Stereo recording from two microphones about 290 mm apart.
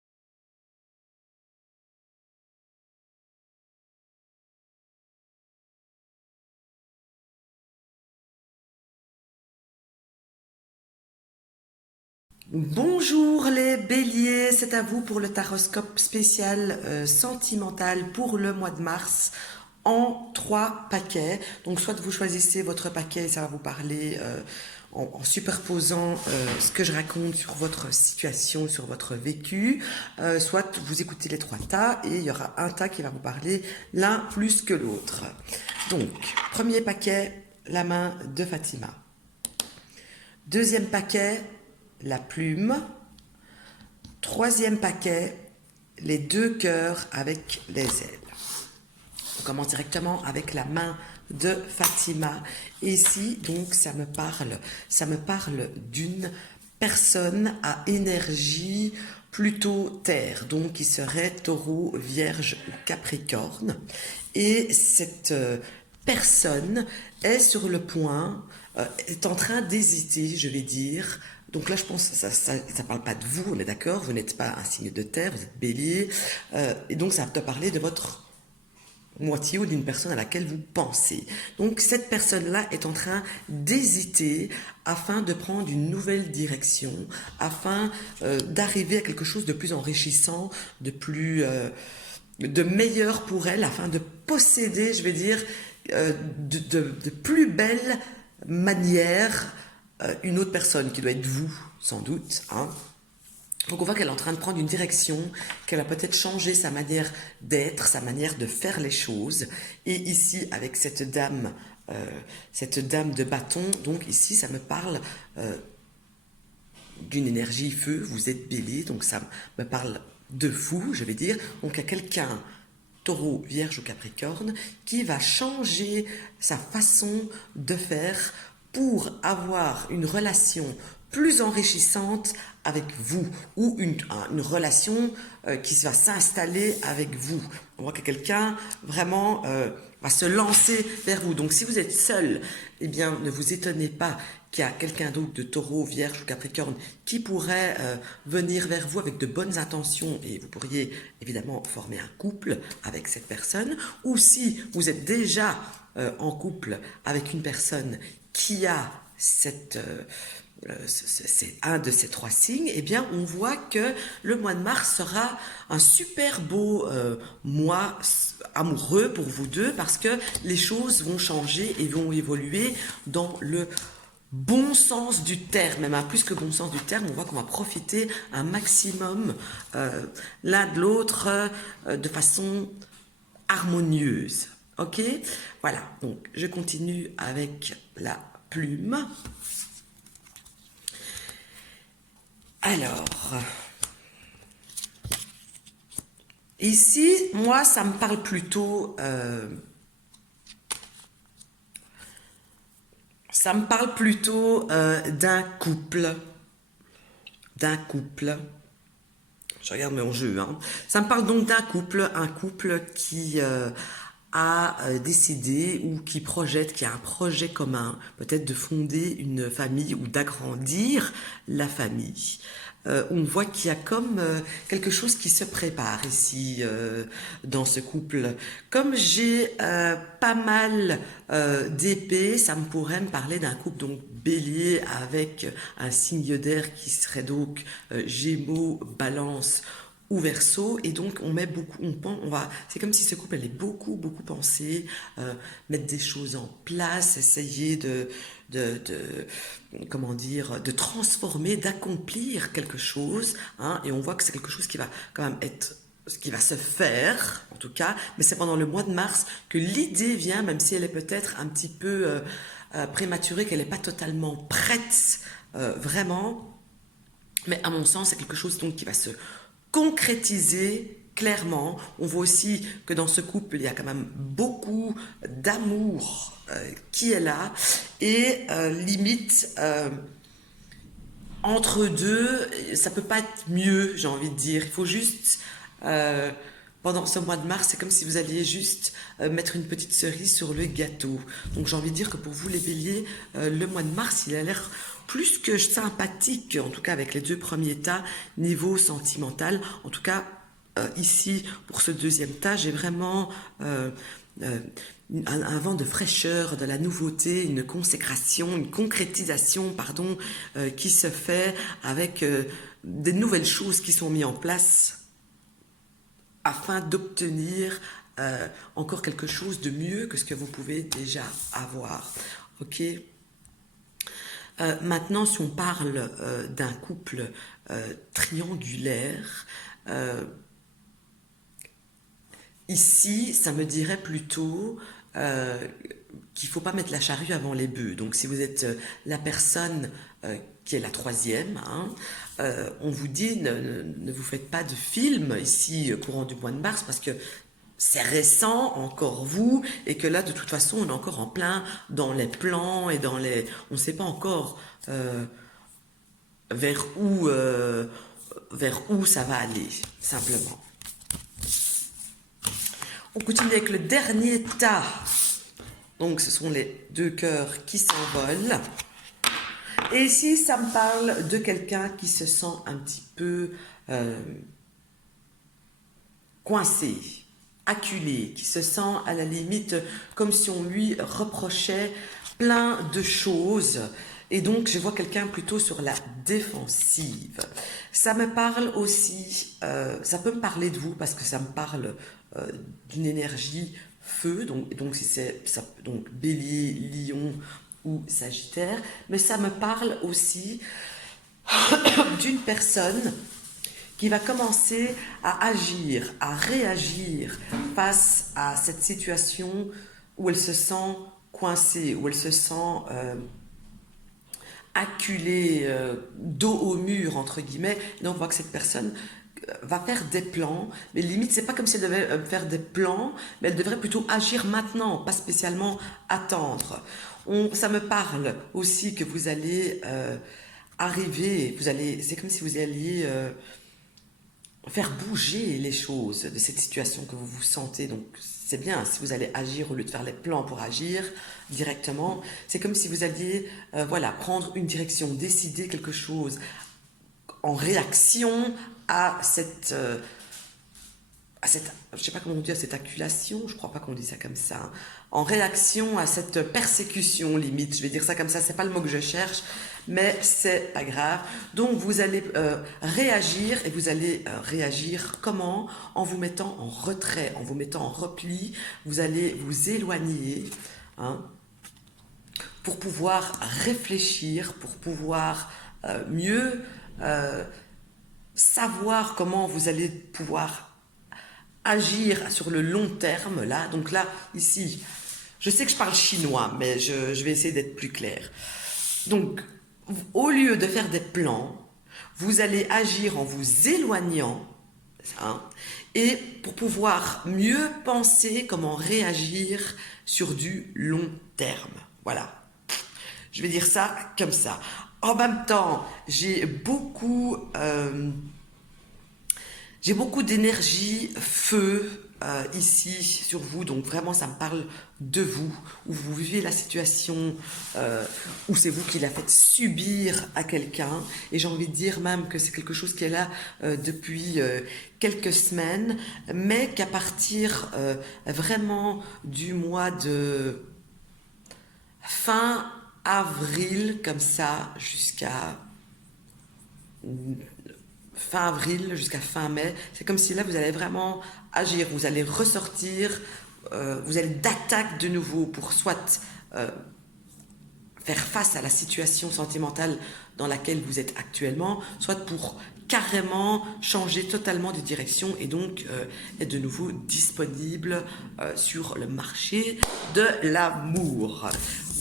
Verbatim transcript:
Bonjour les béliers, c'est à vous pour le taroscope spécial euh, sentimental pour le mois de mars en trois paquets. Donc soit vous choisissez votre paquet et ça va vous parler euh, en, en superposant euh, ce que je raconte sur votre situation, sur votre vécu, euh, soit vous écoutez les trois tas et il y aura un tas qui va vous parler l'un plus que l'autre. Donc, premier paquet, la main de Fatima. Deuxième paquet, la plume. Troisième paquet, les deux cœurs avec les ailes. On commence directement avec la main de Fatima. Et ici, donc, ça me parle, ça me parle d'une personne à énergie plutôt terre, donc qui serait taureau, vierge ou capricorne. Et cette personne est sur le point, euh, est en train d'hésiter, je vais dire. Donc là, je pense que ça ne parle pas de vous, on est d'accord, vous n'êtes pas un signe de terre, vous êtes bélier. Euh, et donc, ça va te parler de votre moitié ou d'une personne à laquelle vous pensez. Donc, cette personne-là est en train d'hésiter afin de prendre une nouvelle direction, afin euh, d'arriver à quelque chose de plus enrichissant, de plus... Euh, de meilleur pour elle, afin de posséder, je vais dire, euh, de, de, de plus belle manière une autre personne qui doit être vous, sans doute. Hein. Donc on voit qu'elle est en train de prendre une direction, qu'elle a peut-être changé sa manière d'être, sa manière de faire les choses. Et ici, avec cette dame, euh, cette dame de bâton, donc ici, ça me parle euh, d'une énergie feu, vous êtes bélier, donc ça me parle de vous, je vais dire. Donc à quelqu'un, taureau, vierge ou capricorne, qui va changer sa façon de faire pour avoir une relation plus enrichissante avec vous, ou une, une relation euh, qui va s'installer avec vous. On voit que quelqu'un vraiment euh, va se lancer vers vous. Donc si vous êtes seul, eh bien ne vous étonnez pas qu'il y a quelqu'un d'autre de taureau, vierge ou capricorne qui pourrait euh, venir vers vous avec de bonnes intentions et vous pourriez évidemment former un couple avec cette personne. Ou si vous êtes déjà euh, en couple avec une personne qui a cette, euh, c'est un de ces trois signes, eh bien, on voit que le mois de mars sera un super beau euh, mois amoureux pour vous deux, parce que les choses vont changer et vont évoluer dans le bon sens du terme, même un plus que bon sens du terme. On voit qu'on va profiter un maximum euh, l'un de l'autre euh, de façon harmonieuse. Ok, voilà, donc je continue avec la plume. Alors, ici, moi, ça me parle plutôt, euh, ça me parle plutôt euh, d'un couple, d'un couple. Je regarde mon jeu, hein. Ça me parle donc d'un couple, un couple qui euh, a décidé ou qui projette, qui a un projet commun, peut-être de fonder une famille ou d'agrandir la famille. Euh, on voit qu'il y a comme euh, quelque chose qui se prépare ici euh, dans ce couple. Comme j'ai euh, pas mal euh, d'épées, ça me pourrait me parler d'un couple donc bélier avec un signe d'air qui serait donc euh, Gémeaux, Balance ou Verseau, et donc on met beaucoup, on pense, on va, c'est comme si ce couple allait beaucoup, beaucoup penser, euh, mettre des choses en place, essayer de, de, de, comment dire, de transformer, d'accomplir quelque chose, hein, et on voit que c'est quelque chose qui va quand même être, ce qui va se faire, en tout cas, mais c'est pendant le mois de mars que l'idée vient, même si elle est peut-être un petit peu euh, euh, prématurée, qu'elle n'est pas totalement prête, euh, vraiment, mais à mon sens, c'est quelque chose donc qui va se concrétiser clairement. On voit aussi que dans ce couple, il y a quand même beaucoup d'amour euh, qui est là, et euh, limite, euh, entre deux, ça peut pas être mieux, j'ai envie de dire. Il faut juste, euh, pendant ce mois de mars, c'est comme si vous alliez juste euh, mettre une petite cerise sur le gâteau. Donc j'ai envie de dire que pour vous les béliers, euh, le mois de mars, il a l'air plus que sympathique, en tout cas avec les deux premiers tas, niveau sentimental. En tout cas, euh, ici, pour ce deuxième tas, j'ai vraiment euh, euh, un, un vent de fraîcheur, de la nouveauté, une consécration, une concrétisation, pardon, euh, qui se fait avec euh, des nouvelles choses qui sont mises en place afin d'obtenir euh, encore quelque chose de mieux que ce que vous pouvez déjà avoir. Ok. Euh, maintenant, si on parle euh, d'un couple euh, triangulaire, euh, ici, ça me dirait plutôt euh, qu'il ne faut pas mettre la charrue avant les bœufs. Donc, si vous êtes euh, la personne euh, qui est la troisième, hein, euh, on vous dit ne, ne vous faites pas de film ici courant du mois de mars parce que c'est récent, encore vous, et que là, de toute façon, on est encore en plein dans les plans et dans les... On ne sait pas encore euh, vers où, euh, vers où ça va aller, simplement. On continue avec le dernier tas. Donc, ce sont les deux cœurs qui s'envolent. Et ici, ça me parle de quelqu'un qui se sent un petit peu euh, coincé, acculé, qui se sent à la limite comme si on lui reprochait plein de choses. Et donc, je vois quelqu'un plutôt sur la défensive. Ça me parle aussi, euh, ça peut me parler de vous parce que ça me parle euh, d'une énergie feu, donc, donc, si c'est ça, donc bélier, lion ou sagittaire, mais ça me parle aussi d'une personne qui va commencer à agir, à réagir face à cette situation où elle se sent coincée, où elle se sent euh, acculée, euh, dos au mur, entre guillemets. Et donc on voit que cette personne va faire des plans, mais limite, c'est pas comme si elle devait faire des plans, mais elle devrait plutôt agir maintenant, pas spécialement attendre. On, ça me parle aussi que vous allez euh, arriver, vous allez, c'est comme si vous alliez... Euh, faire bouger les choses de cette situation que vous vous sentez. Donc, c'est bien si vous allez agir au lieu de faire les plans pour agir directement. C'est comme si vous alliez euh, voilà, prendre une direction, décider quelque chose en réaction à cette... Euh, à cette je ne sais pas comment on dit, à cette acculation, je ne crois pas qu'on dit ça comme ça, hein. En réaction à cette persécution limite, je vais dire ça comme ça, c'est pas le mot que je cherche, mais c'est pas grave. Donc vous allez euh, réagir, et vous allez euh, réagir comment? En vous mettant en retrait, en vous mettant en repli, vous allez vous éloigner, hein, pour pouvoir réfléchir, pour pouvoir euh, mieux euh, savoir comment vous allez pouvoir agir sur le long terme, là. Donc là, ici, je sais que je parle chinois, mais je, je vais essayer d'être plus clair. Donc, au lieu de faire des plans, vous allez agir en vous éloignant, hein, et pour pouvoir mieux penser comment réagir sur du long terme. Voilà. Je vais dire ça comme ça. En même temps, j'ai beaucoup... Euh, J'ai beaucoup d'énergie, feu, euh, ici, sur vous. Donc, vraiment, ça me parle de vous, où vous vivez la situation, euh, où c'est vous qui la faites subir à quelqu'un. Et j'ai envie de dire même que c'est quelque chose qui est là euh, depuis euh, quelques semaines, mais qu'à partir euh, vraiment du mois de fin avril, comme ça, jusqu'à... fin avril jusqu'à fin mai, c'est comme si là vous allez vraiment agir, vous allez ressortir, euh, vous allez d'attaque de nouveau pour soit euh, faire face à la situation sentimentale dans laquelle vous êtes actuellement, soit pour carrément changer totalement de direction et donc euh, être de nouveau disponible euh, sur le marché de l'amour.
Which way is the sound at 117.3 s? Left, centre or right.
Centre.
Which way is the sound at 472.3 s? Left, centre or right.
Centre.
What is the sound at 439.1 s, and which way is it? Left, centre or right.
A woman's voice, centre.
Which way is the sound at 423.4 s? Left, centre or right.
Centre.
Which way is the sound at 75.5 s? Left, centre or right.
Centre.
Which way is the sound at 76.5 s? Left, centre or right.
Right.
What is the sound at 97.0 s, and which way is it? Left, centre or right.
A man's voice, centre.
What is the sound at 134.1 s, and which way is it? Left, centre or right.
Speech, right.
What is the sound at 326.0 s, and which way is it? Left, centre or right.
Speech, centre.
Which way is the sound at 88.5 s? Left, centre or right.
Centre.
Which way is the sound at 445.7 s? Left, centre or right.
Centre.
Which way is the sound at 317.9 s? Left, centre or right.
Right.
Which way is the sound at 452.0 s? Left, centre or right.
Centre.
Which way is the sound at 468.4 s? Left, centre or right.
Centre.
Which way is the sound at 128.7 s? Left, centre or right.
Centre.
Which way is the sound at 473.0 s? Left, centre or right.
Centre.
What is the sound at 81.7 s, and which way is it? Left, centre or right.
Speech, centre.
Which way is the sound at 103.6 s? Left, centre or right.
Centre.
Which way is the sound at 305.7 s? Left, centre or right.
Centre.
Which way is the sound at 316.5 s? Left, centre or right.
Right.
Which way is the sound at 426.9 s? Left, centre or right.
Centre.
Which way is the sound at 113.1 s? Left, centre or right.
Centre.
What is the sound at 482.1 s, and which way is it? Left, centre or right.
A woman's voice, centre.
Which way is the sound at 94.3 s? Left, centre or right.
Centre.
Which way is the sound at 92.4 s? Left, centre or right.
Centre.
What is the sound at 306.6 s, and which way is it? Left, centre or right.
Speech, centre.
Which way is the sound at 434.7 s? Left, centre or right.
Centre.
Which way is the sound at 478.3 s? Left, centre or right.
Centre.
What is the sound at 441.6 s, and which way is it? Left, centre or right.
A woman's voice, centre.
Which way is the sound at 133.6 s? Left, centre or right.
Centre.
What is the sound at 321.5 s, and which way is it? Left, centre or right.
Speech, centre.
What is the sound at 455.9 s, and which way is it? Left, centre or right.
Speech, centre.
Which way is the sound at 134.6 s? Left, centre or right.
Centre.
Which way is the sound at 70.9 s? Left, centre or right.
Centre.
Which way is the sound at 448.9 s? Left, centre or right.
Centre.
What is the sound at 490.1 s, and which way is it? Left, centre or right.
Speech, centre.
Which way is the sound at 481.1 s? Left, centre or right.
Centre.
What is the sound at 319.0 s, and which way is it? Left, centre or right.
Speech, centre.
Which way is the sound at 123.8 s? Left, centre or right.
Centre.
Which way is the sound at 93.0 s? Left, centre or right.
Right.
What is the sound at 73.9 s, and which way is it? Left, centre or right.
Speech, centre.